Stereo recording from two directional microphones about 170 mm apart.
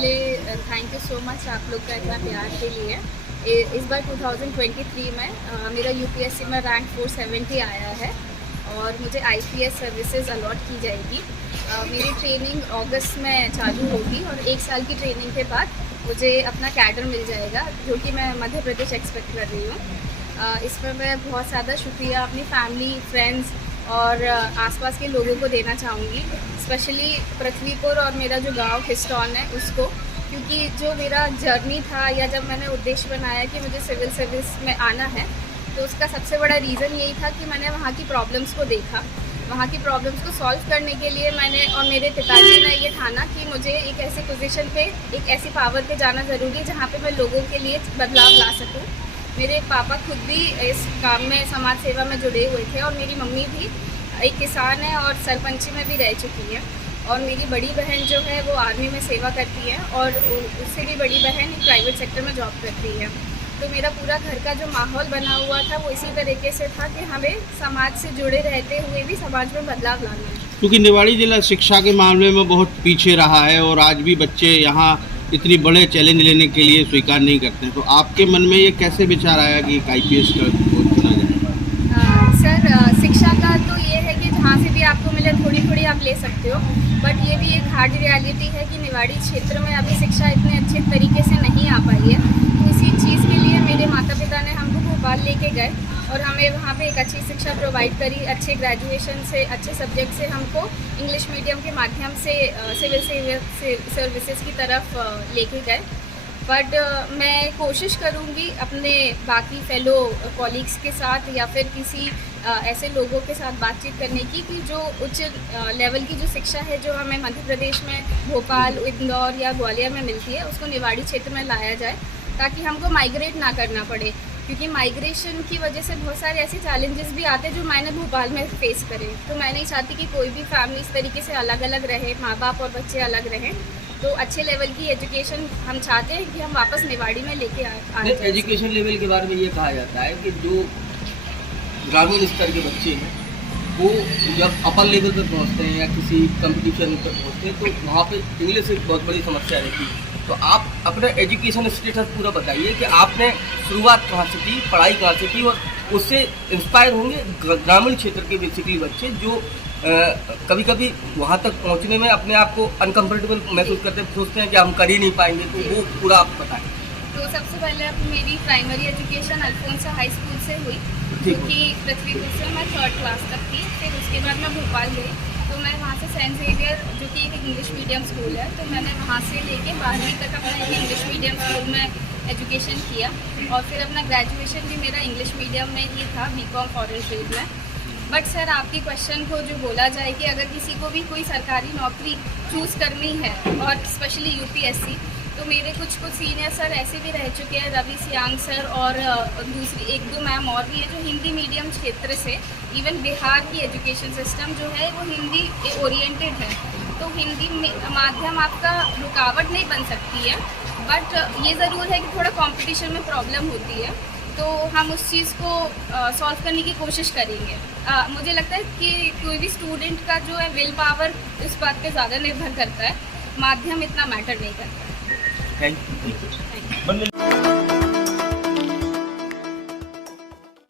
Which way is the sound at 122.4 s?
10° left (ahead or behind).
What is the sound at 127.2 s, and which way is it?
A woman's voice, 10° left (ahead or behind).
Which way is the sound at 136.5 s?
10° left (ahead or behind).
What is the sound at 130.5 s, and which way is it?
A woman's voice, 10° left (ahead or behind).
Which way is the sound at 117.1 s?
10° left (ahead or behind).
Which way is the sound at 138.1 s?
70° right (ahead or behind).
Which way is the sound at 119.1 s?
10° left (ahead or behind).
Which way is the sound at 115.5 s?
10° left (ahead or behind).